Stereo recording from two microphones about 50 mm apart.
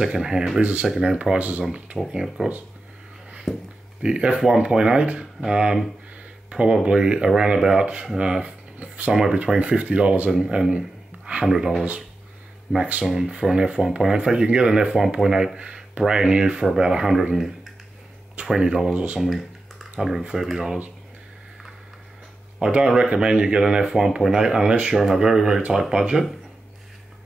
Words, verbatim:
Second hand, these are second hand prices I'm talking, of course. The F one point eight, um, probably around about uh, somewhere between fifty dollars and, and one hundred dollars maximum for an F one point eight. In fact, you can get an F one point eight brand new for about one hundred twenty dollars or something, one hundred thirty dollars. I don't recommend you get an F one point eight unless you're on a very, very tight budget.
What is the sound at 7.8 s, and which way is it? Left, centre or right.
Speech, right.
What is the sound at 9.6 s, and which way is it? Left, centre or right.
Speech, right.